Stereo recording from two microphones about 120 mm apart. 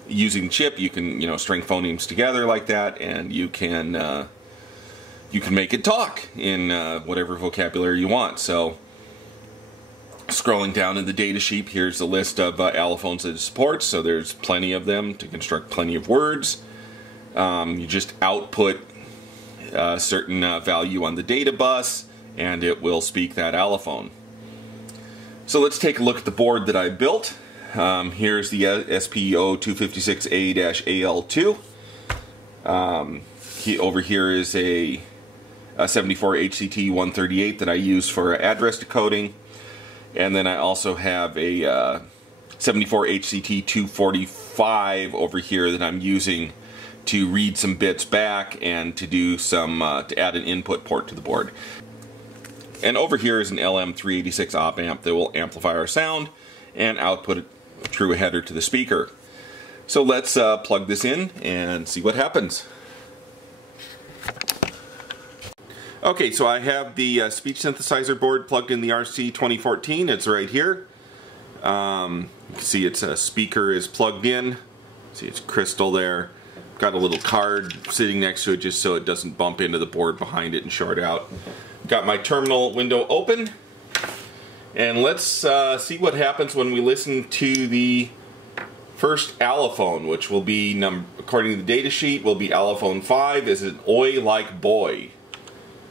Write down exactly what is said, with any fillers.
using chip, you can, you know, string phonemes together like that, and you can uh, you can make it talk in uh, whatever vocabulary you want. So, scrolling down in the data sheet, here's the list of uh, allophones that it supports. So there's plenty of them to construct plenty of words. Um, you just output a certain uh, value on the data bus, and it will speak that allophone. So let's take a look at the board that I built. Um, here's the S P O two fifty-six A A L two. Um, he, over here is a, a seventy-four H C T one thirty-eight that I use for address decoding. And then I also have a uh, seventy-four H C T two forty-five over here that I'm using to read some bits back and to do some, uh, to add an input port to the board. And over here is an L M three eighty-six op amp that will amplify our sound and output it through a header to the speaker. So let's uh, plug this in and see what happens. Okay, so I have the uh, speech synthesizer board plugged in the R C twenty fourteen. It's right here. Um, you can see its uh, speaker is plugged in. See, it's crystal there. Got a little card sitting next to it just so it doesn't bump into the board behind it and short out. Got my terminal window open. And let's uh, see what happens when we listen to the first allophone, which will be, num according to the data sheet, will be allophone five, is an oi like boy.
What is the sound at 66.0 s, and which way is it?
Speech, 35° right (ahead or behind).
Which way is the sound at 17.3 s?
40° right (ahead or behind).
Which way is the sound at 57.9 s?
50° right (ahead or behind).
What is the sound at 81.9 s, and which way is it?
Speech, 15° right (ahead or behind).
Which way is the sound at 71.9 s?
35° right (ahead or behind).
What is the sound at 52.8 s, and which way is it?
Speech, 50° right (ahead or behind).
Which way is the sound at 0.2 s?
50° right (ahead or behind).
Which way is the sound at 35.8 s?
45° right (ahead or behind).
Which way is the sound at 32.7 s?
45° right (ahead or behind).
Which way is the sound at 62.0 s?
60° right (ahead or behind).